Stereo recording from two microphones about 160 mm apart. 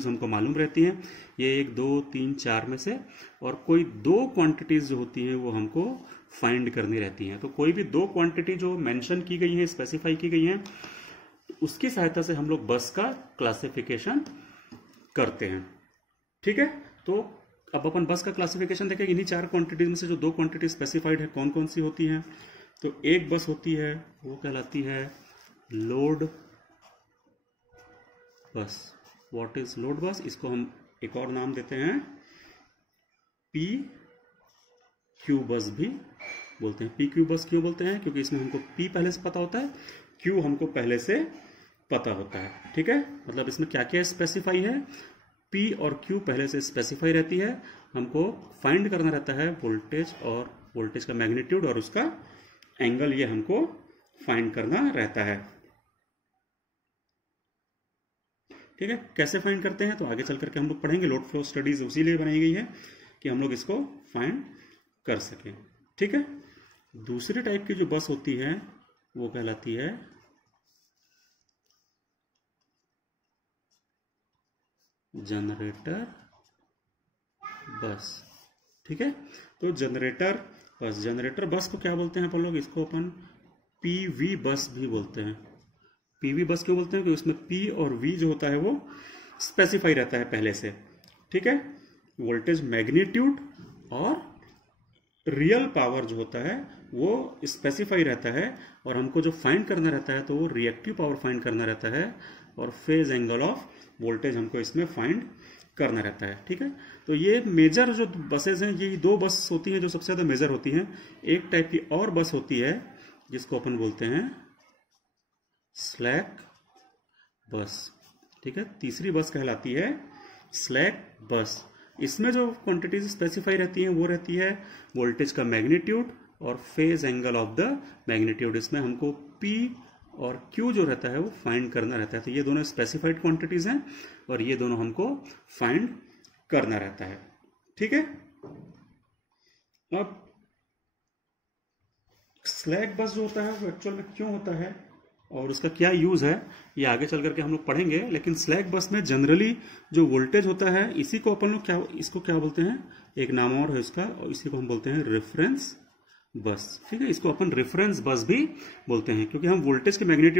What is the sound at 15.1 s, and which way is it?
Speech, 70° left (ahead or behind).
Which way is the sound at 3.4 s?
80° left.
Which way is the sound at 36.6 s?
25° left (ahead or behind).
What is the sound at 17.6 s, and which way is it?
Speech, 90° left.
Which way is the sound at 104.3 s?
80° left.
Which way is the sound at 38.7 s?
90° left.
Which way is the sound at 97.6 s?
90° left.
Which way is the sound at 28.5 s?
90° left.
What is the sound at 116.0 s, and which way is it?
Speech, 90° left.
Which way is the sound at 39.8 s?
70° left (ahead or behind).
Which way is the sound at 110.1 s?
90° left.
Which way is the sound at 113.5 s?
90° left.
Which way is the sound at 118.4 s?
90° left.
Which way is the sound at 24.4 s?
90° left.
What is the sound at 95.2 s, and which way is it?
Speech, 90° left.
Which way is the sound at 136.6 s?
70° left (ahead or behind).